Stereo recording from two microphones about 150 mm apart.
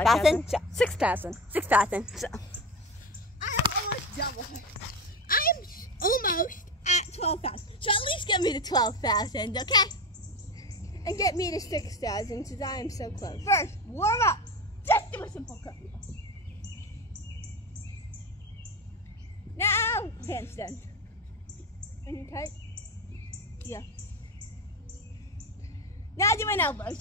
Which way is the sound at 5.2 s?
75° left (ahead or behind).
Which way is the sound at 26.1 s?
20° left (ahead or behind).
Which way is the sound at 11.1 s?
25° left (ahead or behind).